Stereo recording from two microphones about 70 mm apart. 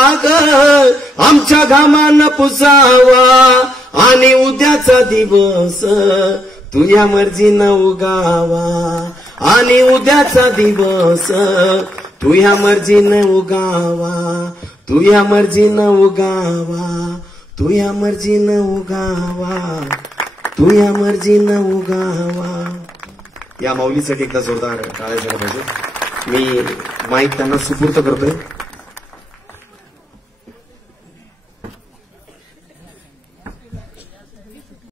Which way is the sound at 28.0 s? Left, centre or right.
Centre.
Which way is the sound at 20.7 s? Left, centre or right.
Centre.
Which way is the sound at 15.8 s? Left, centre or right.
Centre.